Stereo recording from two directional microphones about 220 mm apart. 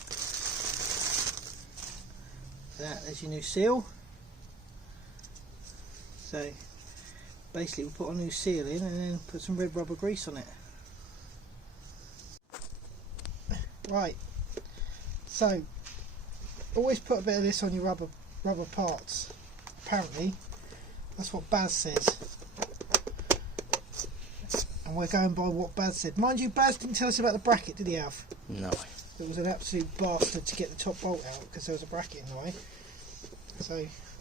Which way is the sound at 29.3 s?
40° right (ahead or behind).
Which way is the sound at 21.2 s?
40° right (ahead or behind).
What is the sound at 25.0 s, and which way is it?
Speech, 40° right (ahead or behind).